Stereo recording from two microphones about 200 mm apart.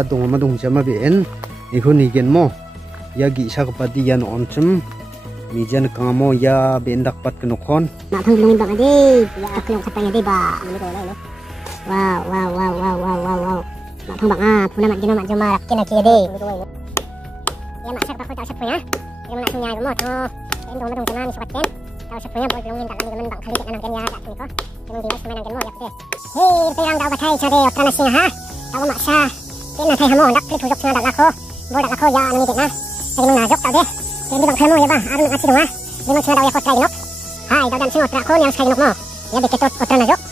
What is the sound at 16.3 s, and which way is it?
Music, 15° left (ahead or behind).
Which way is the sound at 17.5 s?
5° left (ahead or behind).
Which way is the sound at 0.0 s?
10° right (ahead or behind).